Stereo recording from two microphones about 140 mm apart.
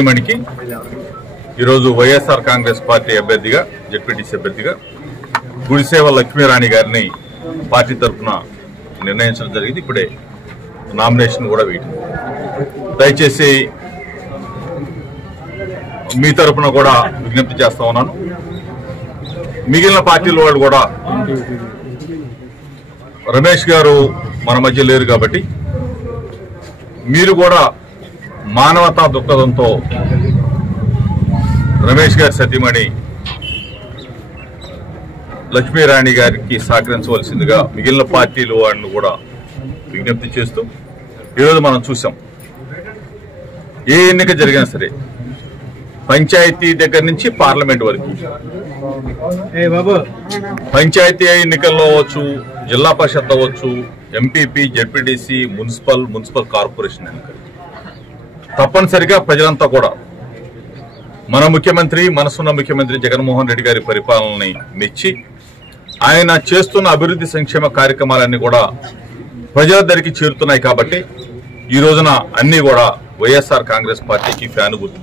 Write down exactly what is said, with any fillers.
మణికి ఈరోజు వైఎస్ఆర్ కాంగ్రెస్ పార్టీ అభ్యర్థిగా జెడ్పీటీసీ అభ్యర్థిగా గుడిసేవ లక్ష్మీరాణి గారిని పార్టీ తరఫున నిర్ణయించడం జరిగింది. ఇప్పుడే నామినేషన్ కూడా వేయటం. దయచేసి మీ తరఫున కూడా విజ్ఞప్తి చేస్తా ఉన్నాను. మిగిలిన పార్టీల వాళ్ళు కూడా రమేష్ గారు మన మధ్య లేరు కాబట్టి మీరు కూడా మానవతా దృక్పథంతో రమేష్ గారి సతీమణి లక్ష్మీరాణి గారికి సహకరించవలసిందిగా మిగిలిన పార్టీలు వాళ్ళని కూడా విజ్ఞప్తి చేస్తూ ఈరోజు మనం చూసాం, ఏ ఎన్నిక జరిగినా సరే పంచాయతీ దగ్గర నుంచి పార్లమెంట్ వరకు, పంచాయతీ ఎన్నికల్లో అవ్వచ్చు, జిల్లా పరిషత్ అవ్వచ్చు, MPP, ZPTC, municipal municipal corporation ఎన్నికలు తప్పనిసరిగా ప్రజలంతా కూడా మన ముఖ్యమంత్రి, మనసున్న ముఖ్యమంత్రి జగన్మోహన్ రెడ్డి గారి పరిపాలనని మెచ్చి ఆయన చేస్తున్న అభివృద్ధి సంక్షేమ కార్యక్రమాలన్నీ కూడా ప్రజల దగ్గరికి చేరుతున్నాయి. కాబట్టి ఈ రోజున అన్ని కూడా వైఎస్ఆర్ కాంగ్రెస్ పార్టీకి ఫ్యాన్ గుర్తు.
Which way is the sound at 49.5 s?
Centre (ahead or behind).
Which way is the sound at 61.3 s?
25° left (ahead or behind).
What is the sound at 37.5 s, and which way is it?
A man's voice, 25° left (ahead or behind).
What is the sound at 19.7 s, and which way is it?
A man's voice, 25° left (ahead or behind).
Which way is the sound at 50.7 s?
25° left (ahead or behind).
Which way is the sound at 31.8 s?
20° left (ahead or behind).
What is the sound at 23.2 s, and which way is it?
A man's voice, 25° left (ahead or behind).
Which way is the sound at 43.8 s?
20° left (ahead or behind).